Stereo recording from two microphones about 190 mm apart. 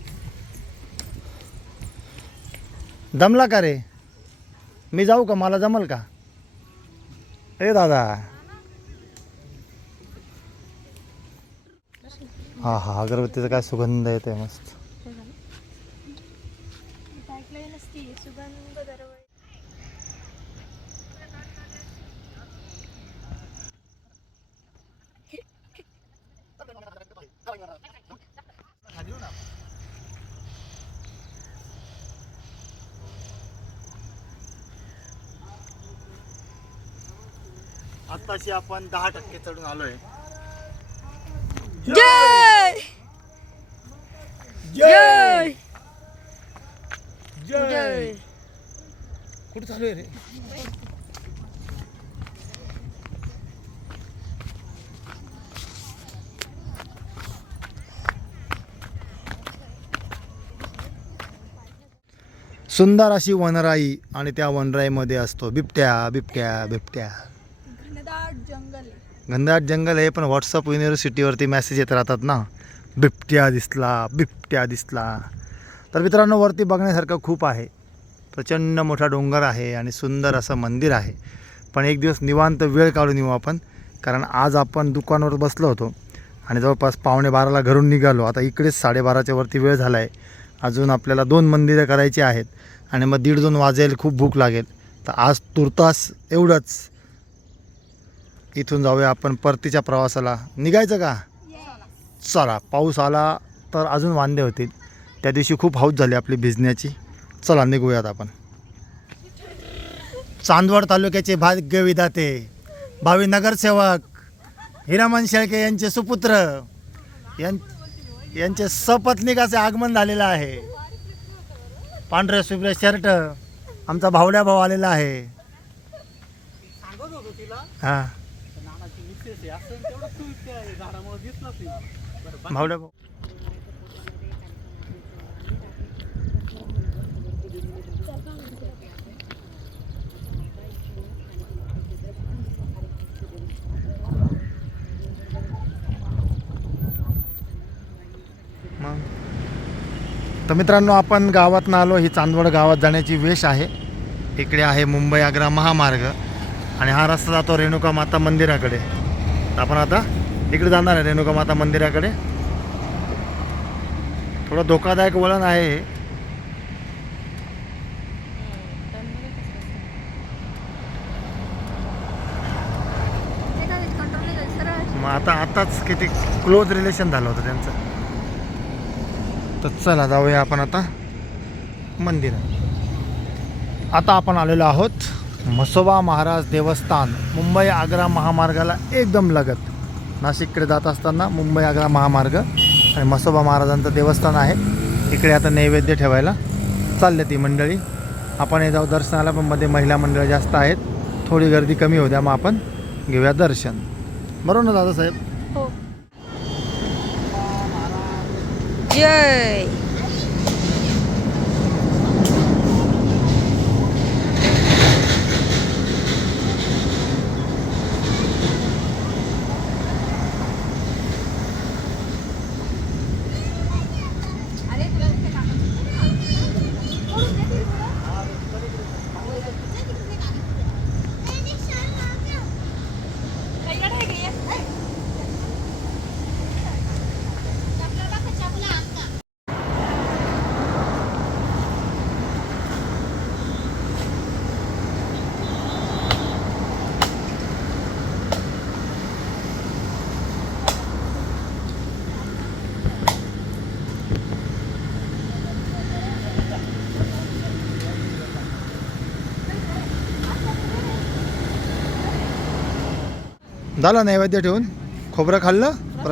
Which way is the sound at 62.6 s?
5° left (ahead or behind).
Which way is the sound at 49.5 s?
65° left (ahead or behind).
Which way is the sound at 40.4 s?
Centre (ahead or behind).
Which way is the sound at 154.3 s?
5° left (ahead or behind).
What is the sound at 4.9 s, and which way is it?
A man's voice, 5° left (ahead or behind).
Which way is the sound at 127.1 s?
10° left (ahead or behind).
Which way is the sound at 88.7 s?
15° left (ahead or behind).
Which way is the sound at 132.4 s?
5° left (ahead or behind).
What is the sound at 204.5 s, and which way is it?
Speech, 25° right (ahead or behind).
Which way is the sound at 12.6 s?
15° left (ahead or behind).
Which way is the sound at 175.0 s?
10° left (ahead or behind).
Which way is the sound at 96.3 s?
15° right (ahead or behind).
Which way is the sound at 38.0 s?
10° left (ahead or behind).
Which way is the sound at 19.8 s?
5° right (ahead or behind).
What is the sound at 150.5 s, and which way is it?
Speech, 15° left (ahead or behind).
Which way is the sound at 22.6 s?
5° right (ahead or behind).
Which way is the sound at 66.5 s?
15° right (ahead or behind).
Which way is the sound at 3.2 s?
5° left (ahead or behind).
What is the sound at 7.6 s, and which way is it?
A man's voice, 10° left (ahead or behind).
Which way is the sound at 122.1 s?
Centre (ahead or behind).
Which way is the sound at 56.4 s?
Centre (ahead or behind).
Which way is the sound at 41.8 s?
5° left (ahead or behind).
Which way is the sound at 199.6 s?
10° left (ahead or behind).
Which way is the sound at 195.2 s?
10° left (ahead or behind).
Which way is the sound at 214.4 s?
55° right (ahead or behind).